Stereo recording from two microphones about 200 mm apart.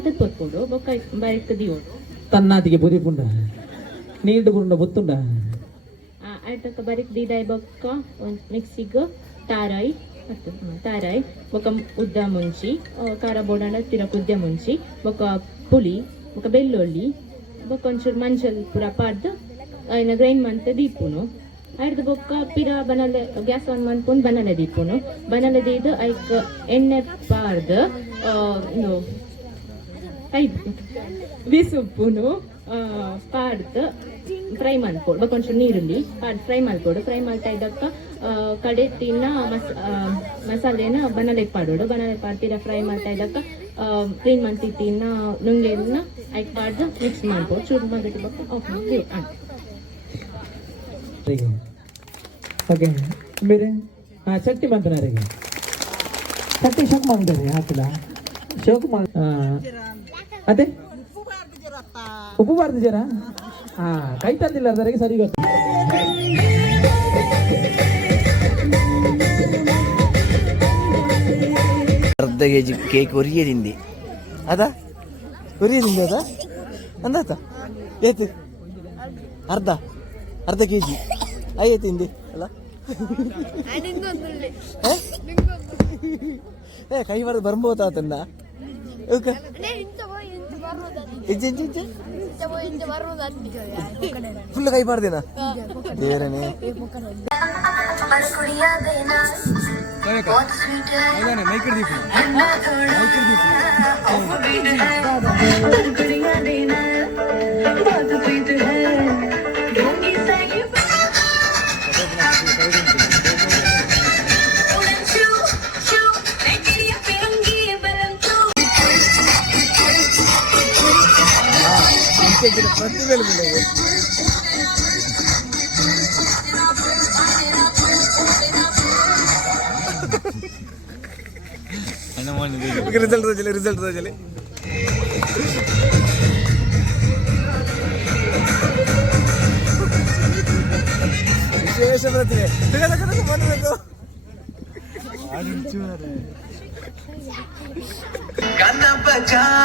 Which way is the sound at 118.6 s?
55° right (ahead or behind).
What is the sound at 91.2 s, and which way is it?
Speech, 15° left (ahead or behind).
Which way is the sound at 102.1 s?
70° right (ahead or behind).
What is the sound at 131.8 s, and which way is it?
Snake, 25° left (ahead or behind).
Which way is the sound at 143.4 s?
35° right (ahead or behind).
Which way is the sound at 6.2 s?
75° right (ahead or behind).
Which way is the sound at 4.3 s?
70° right (ahead or behind).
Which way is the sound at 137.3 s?
75° right (ahead or behind).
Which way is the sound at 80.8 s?
40° right (ahead or behind).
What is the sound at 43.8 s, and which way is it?
A woman's voice, 75° right (ahead or behind).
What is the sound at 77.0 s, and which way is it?
Speech, 15° left (ahead or behind).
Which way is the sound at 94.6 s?
15° left (ahead or behind).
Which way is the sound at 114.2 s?
50° right (ahead or behind).